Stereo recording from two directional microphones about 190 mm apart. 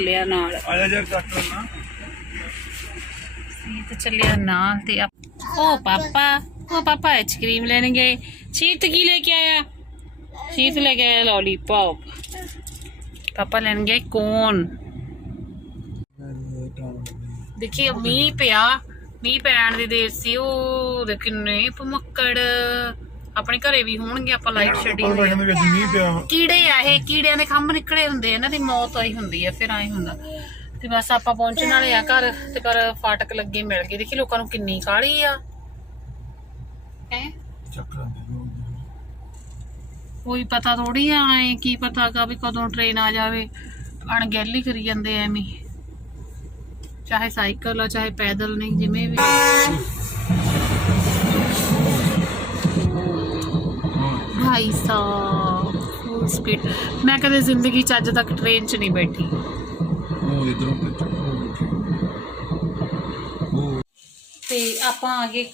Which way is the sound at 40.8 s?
25° right (ahead or behind).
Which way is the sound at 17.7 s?
5° right (ahead or behind).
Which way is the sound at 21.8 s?
Centre (ahead or behind).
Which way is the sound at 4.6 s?
25° right (ahead or behind).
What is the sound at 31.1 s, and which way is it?
A woman's voice, 25° right (ahead or behind).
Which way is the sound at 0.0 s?
10° right (ahead or behind).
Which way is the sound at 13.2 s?
20° right (ahead or behind).